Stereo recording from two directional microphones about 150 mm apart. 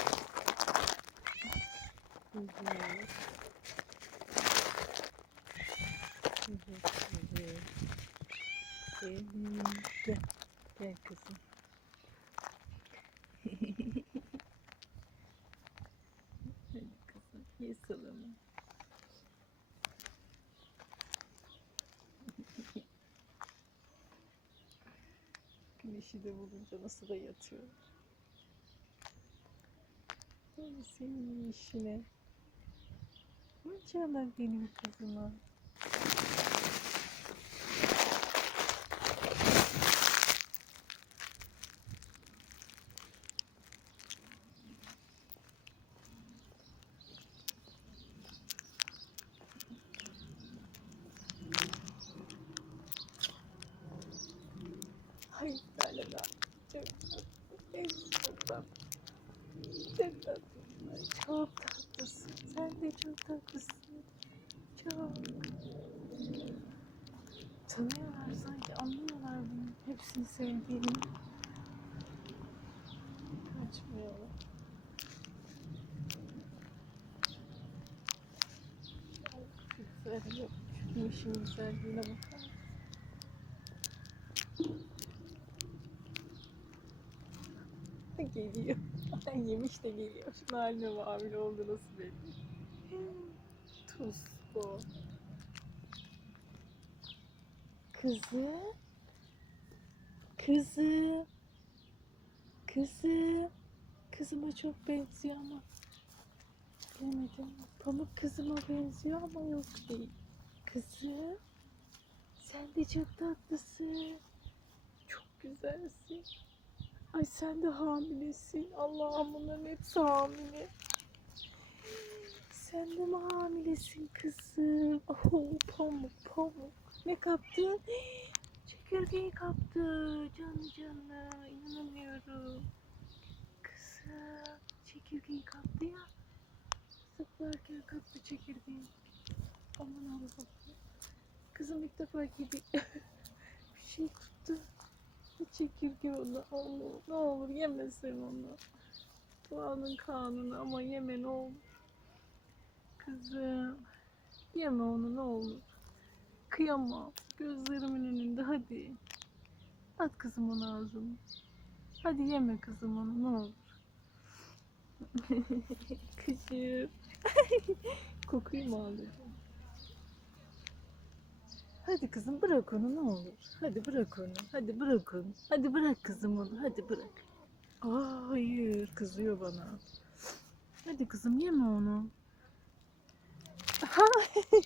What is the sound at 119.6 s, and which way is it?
Speech, 40° right (ahead or behind).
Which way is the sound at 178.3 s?
50° right (ahead or behind).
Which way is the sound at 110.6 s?
35° right (ahead or behind).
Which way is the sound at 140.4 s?
35° left (ahead or behind).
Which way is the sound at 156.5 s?
25° right (ahead or behind).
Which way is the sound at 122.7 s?
40° right (ahead or behind).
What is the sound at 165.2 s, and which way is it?
Speech, 20° right (ahead or behind).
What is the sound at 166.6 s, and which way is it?
Speech, 55° right (ahead or behind).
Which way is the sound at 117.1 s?
25° right (ahead or behind).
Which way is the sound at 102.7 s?
55° right (ahead or behind).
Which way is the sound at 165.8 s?
40° right (ahead or behind).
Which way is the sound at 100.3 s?
50° right (ahead or behind).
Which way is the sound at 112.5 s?
35° right (ahead or behind).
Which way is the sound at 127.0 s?
40° right (ahead or behind).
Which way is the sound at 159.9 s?
5° right (ahead or behind).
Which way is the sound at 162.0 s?
10° right (ahead or behind).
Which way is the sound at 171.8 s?
40° right (ahead or behind).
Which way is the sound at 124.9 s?
60° right (ahead or behind).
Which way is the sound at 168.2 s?
35° right (ahead or behind).